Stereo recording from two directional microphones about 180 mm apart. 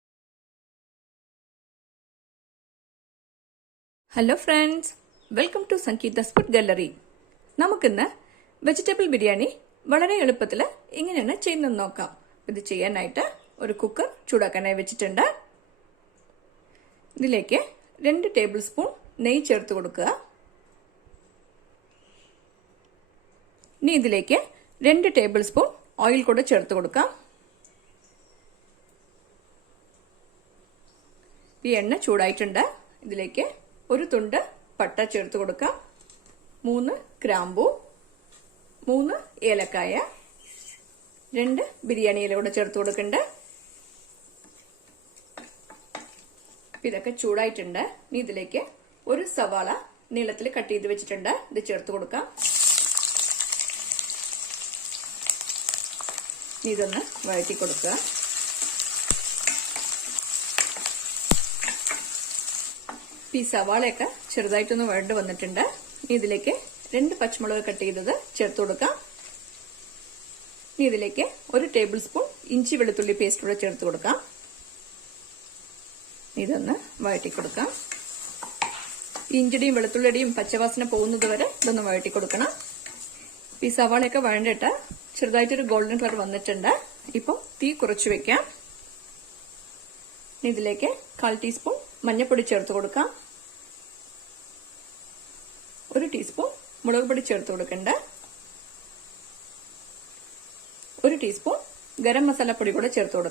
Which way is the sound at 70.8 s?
45° right (ahead or behind).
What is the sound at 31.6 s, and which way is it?
Speech, 55° right (ahead or behind).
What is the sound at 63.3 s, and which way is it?
Speech, 50° right (ahead or behind).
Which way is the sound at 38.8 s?
50° right (ahead or behind).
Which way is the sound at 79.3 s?
55° right (ahead or behind).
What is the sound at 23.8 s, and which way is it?
A woman's voice, 55° right (ahead or behind).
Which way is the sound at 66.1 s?
55° right (ahead or behind).